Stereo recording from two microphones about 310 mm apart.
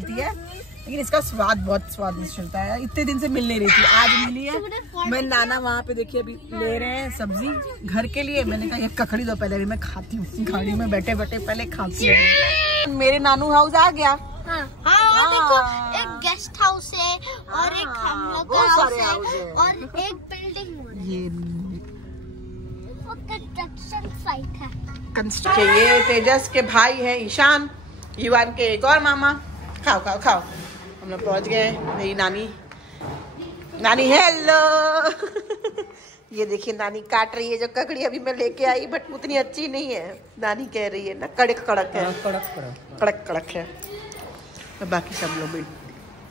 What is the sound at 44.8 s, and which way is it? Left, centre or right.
A woman's voice, centre.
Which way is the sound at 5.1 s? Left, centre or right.
Centre.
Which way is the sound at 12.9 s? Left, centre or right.
Centre.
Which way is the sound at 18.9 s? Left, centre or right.
Left.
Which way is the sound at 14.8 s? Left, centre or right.
Centre.